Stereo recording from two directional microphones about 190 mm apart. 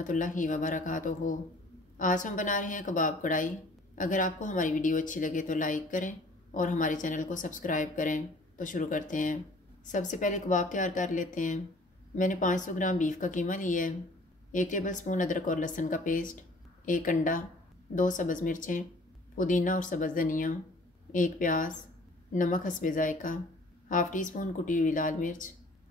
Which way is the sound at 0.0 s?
45° left (ahead or behind).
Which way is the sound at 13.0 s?
40° left (ahead or behind).